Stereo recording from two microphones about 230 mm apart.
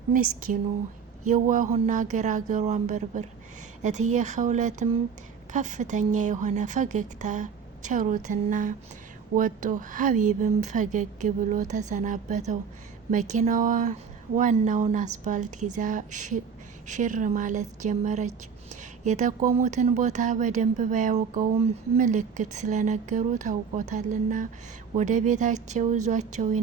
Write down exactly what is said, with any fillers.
ምስኪኑ የዋሁና ገራገሯን በርብር እትዬ ኸውለትም ከፍተኛ የሆነ ፈገግታ ቸሩትና ወጦ ሀቢብም ፈገግ ብሎ ተሰናበተው። መኪናዋ ዋናውን አስፋልት ይዛ ሽር ማለት ጀመረች። የጠቆሙትን ቦታ በደንብ ባያውቀውም ምልክት ስለነገሩ ታውቆታልና ወደ ቤታቸው ይዟቸው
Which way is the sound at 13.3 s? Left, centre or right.
Right.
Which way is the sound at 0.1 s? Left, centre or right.
Right.